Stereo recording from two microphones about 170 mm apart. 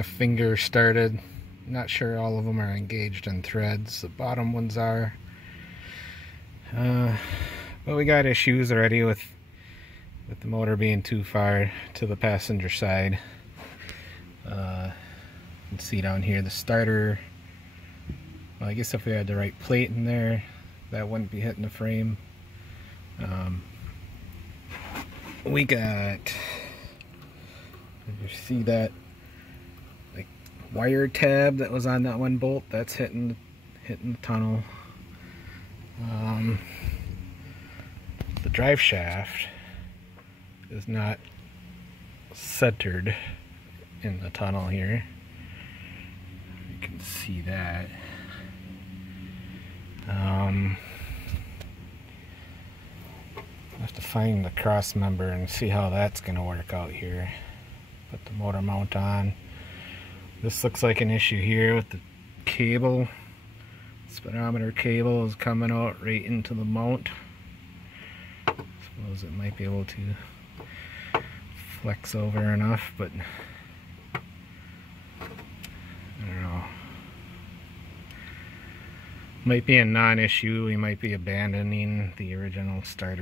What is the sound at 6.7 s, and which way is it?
Speech, centre (ahead or behind).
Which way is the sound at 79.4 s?
5° right (ahead or behind).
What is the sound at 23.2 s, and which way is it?
Speech, centre (ahead or behind).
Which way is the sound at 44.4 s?
15° left (ahead or behind).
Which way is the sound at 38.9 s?
10° left (ahead or behind).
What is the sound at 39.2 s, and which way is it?
Speech, 10° right (ahead or behind).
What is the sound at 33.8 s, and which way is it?
Speech, 5° right (ahead or behind).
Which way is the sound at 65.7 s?
5° right (ahead or behind).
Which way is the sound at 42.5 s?
10° right (ahead or behind).